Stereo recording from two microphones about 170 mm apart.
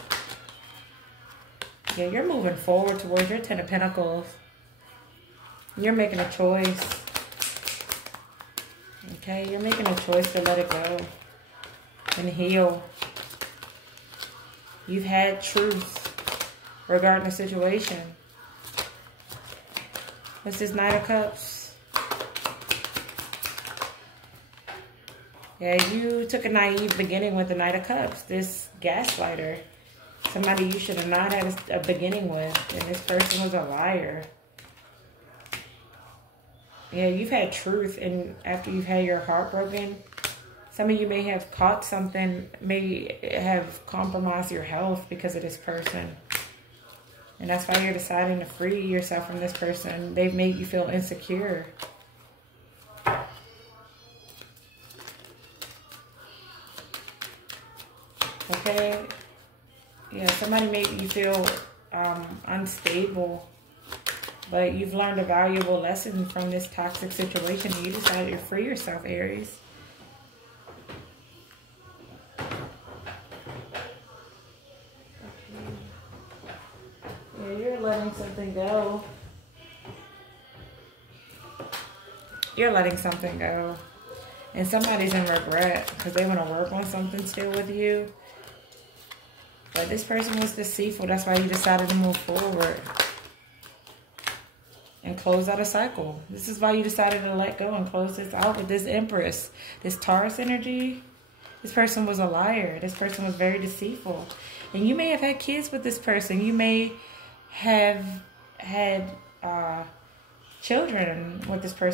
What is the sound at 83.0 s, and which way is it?
Speech, 55° right (ahead or behind).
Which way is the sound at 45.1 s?
55° right (ahead or behind).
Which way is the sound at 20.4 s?
60° right (ahead or behind).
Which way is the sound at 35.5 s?
15° right (ahead or behind).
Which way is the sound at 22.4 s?
20° right (ahead or behind).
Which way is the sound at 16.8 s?
55° right (ahead or behind).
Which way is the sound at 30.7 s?
55° right (ahead or behind).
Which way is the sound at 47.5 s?
55° right (ahead or behind).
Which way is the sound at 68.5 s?
60° right (ahead or behind).